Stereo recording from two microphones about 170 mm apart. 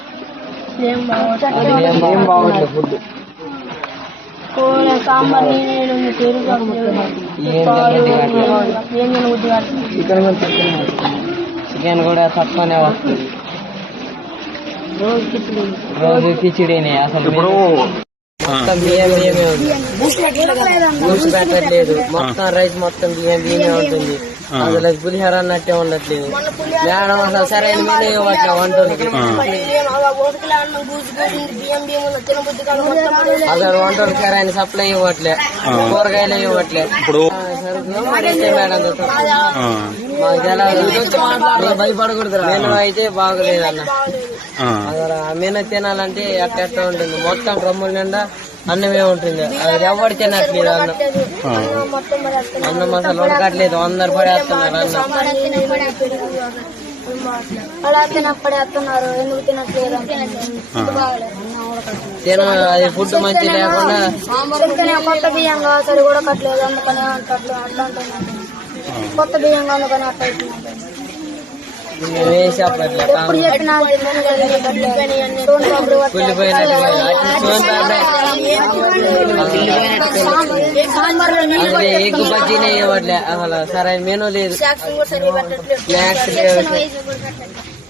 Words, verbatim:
ఏం బాగుంటుంది ఫుడ్ కూర సాంబార్ నేను పెరుగు చికెన్ కూడా చికెన్ కూడా తక్కువనే వస్తుంది రోజు కిచిడీనే అసలు మొత్తం బియ్యం బియ్యమే ఉంది బూస్ట్ పెట్టట్లేదు మొత్తం రైస్ మొత్తం బియ్యం బియ్యమే ఉంటుంది అసలు పులిహోర అన్నట్టే ఉండట్లేదు మేడం అసలు సరైన మీద ఇవ్వట్లే వంటలకి అసలు వంటలు సరైన సప్లై ఇవ్వట్లే కూరగాయలు ఇవ్వట్లే మేడం మాకు భయపడకూడదు నేను అయితే బాగలేదు అన్న అసలు మీన తినాలంటే అట్ట ఉంటుంది మొత్తం డ్రమ్ముల నిండా అన్నమే ఉంటుంది అది ఎవరు తినట్లేదు అన్నం అన్నం అసలు ఉడకట్లేదు అందరు పడేస్తున్నారు అన్నం తిన అది ఫుడ్ మంచి లేకుండా కొత్త బియ్యం సరి ఉడకట్లేదు అందుకనే అట్లా కొత్త బియ్యం అందుకని అట్లా ఎగ్గు బజ్జీనే ఇవ్వట్లే అసలు సరైన మెనూ లేదు స్నాక్స్ లేవు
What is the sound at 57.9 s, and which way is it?
Speech, 20° right (ahead or behind).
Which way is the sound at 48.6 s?
Centre (ahead or behind).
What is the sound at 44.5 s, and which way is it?
A man's voice, centre (ahead or behind).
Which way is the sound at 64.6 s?
15° right (ahead or behind).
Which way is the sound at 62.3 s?
Centre (ahead or behind).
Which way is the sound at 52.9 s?
5° right (ahead or behind).